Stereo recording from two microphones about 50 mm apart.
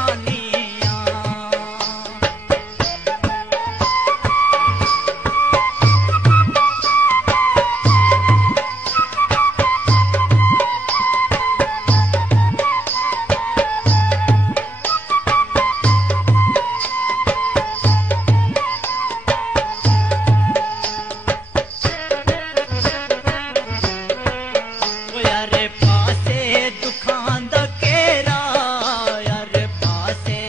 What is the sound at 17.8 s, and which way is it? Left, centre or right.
Music, left.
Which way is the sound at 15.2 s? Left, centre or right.
Left.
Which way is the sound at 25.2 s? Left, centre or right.
Left.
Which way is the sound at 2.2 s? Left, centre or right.
Left.